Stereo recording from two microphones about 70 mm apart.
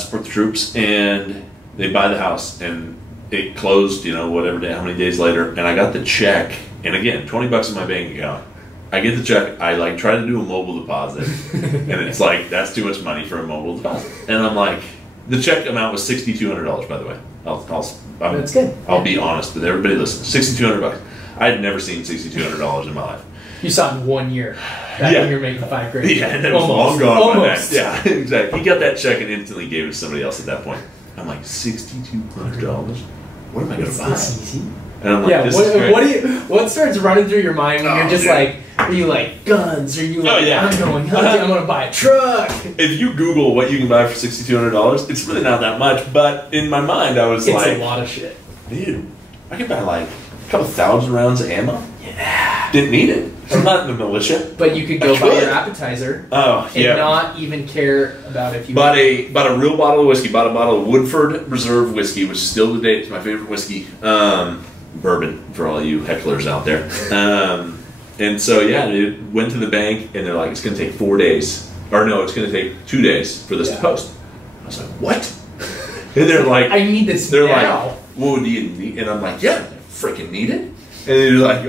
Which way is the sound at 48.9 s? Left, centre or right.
Centre.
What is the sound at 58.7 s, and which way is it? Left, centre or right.
Speech, centre.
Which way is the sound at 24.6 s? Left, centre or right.
Centre.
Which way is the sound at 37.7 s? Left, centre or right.
Centre.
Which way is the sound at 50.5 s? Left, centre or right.
Centre.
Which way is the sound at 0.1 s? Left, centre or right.
Centre.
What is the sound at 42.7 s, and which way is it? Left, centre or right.
Speech, centre.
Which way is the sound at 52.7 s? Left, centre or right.
Centre.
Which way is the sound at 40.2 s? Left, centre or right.
Centre.